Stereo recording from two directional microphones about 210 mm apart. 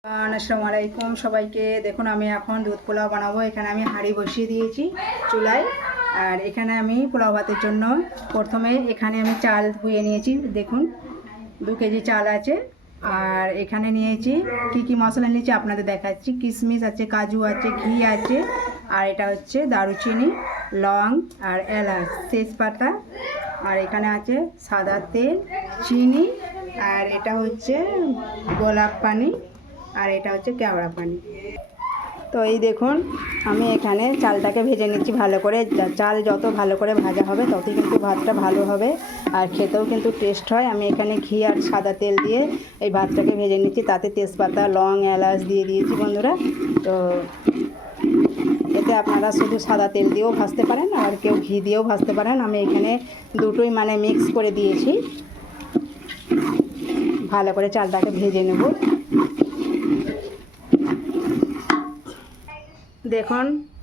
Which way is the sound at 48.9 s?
15° left (ahead or behind).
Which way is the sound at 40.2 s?
15° left (ahead or behind).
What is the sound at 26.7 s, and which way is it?
A woman's voice, 40° right (ahead or behind).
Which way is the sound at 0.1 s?
60° right (ahead or behind).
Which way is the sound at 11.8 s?
55° right (ahead or behind).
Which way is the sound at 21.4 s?
55° right (ahead or behind).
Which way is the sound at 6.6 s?
50° right (ahead or behind).